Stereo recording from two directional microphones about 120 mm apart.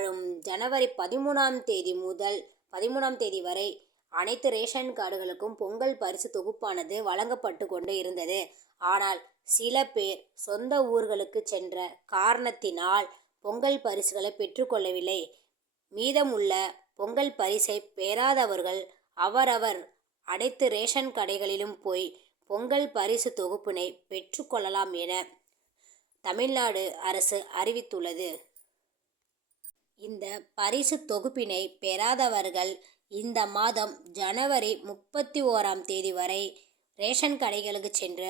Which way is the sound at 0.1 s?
30° right (ahead or behind).